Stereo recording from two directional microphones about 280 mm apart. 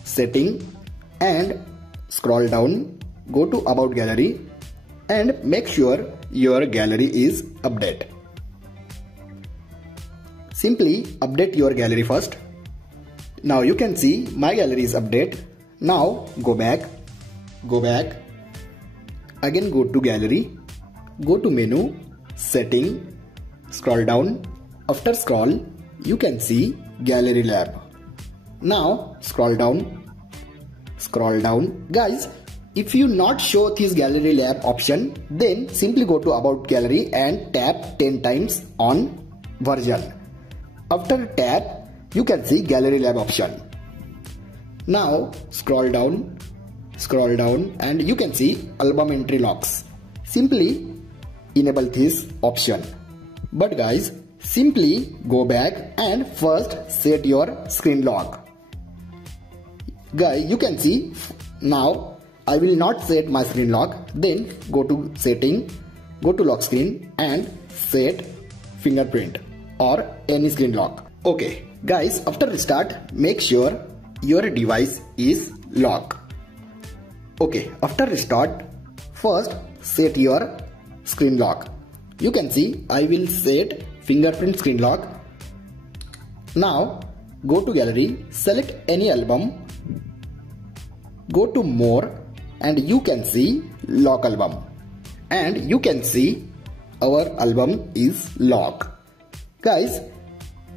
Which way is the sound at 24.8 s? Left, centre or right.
Left.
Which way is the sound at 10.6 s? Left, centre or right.
Centre.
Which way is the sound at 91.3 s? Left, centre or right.
Left.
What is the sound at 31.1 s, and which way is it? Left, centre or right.
Speech, centre.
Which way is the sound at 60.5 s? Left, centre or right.
Centre.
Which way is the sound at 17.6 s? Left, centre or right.
Centre.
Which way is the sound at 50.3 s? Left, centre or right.
Centre.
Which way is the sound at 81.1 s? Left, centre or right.
Centre.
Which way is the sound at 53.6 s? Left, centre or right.
Centre.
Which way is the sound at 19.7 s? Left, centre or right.
Centre.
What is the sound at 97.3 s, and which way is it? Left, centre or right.
A woman's voice, centre.